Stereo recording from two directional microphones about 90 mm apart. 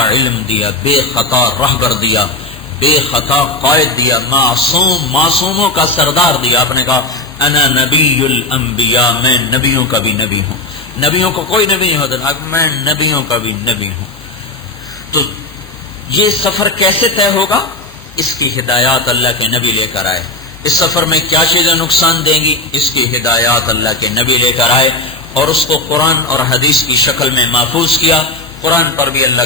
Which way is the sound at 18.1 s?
40° left (ahead or behind).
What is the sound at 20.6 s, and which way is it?
A man's voice, 45° left (ahead or behind).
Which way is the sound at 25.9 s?
40° left (ahead or behind).